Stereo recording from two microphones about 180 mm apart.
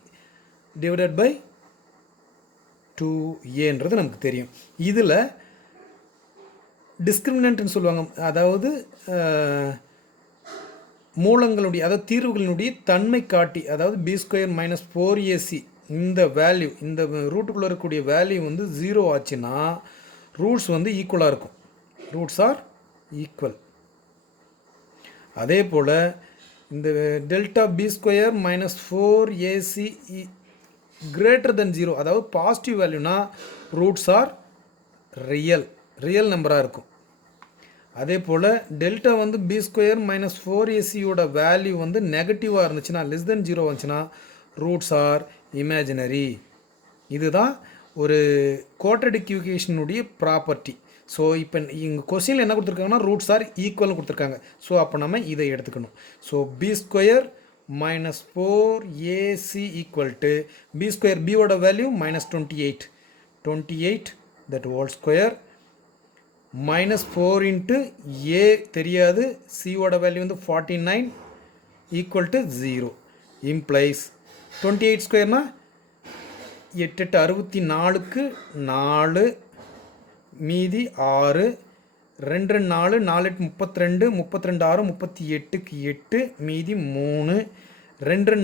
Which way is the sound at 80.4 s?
55° left (ahead or behind).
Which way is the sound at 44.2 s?
55° left (ahead or behind).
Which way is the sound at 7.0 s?
50° left (ahead or behind).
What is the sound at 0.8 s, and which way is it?
Speech, 55° left (ahead or behind).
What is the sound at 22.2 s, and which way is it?
Speech, 55° left (ahead or behind).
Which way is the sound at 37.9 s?
55° left (ahead or behind).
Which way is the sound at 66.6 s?
55° left (ahead or behind).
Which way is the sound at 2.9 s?
55° left (ahead or behind).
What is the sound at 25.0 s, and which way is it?
A man's voice, 55° left (ahead or behind).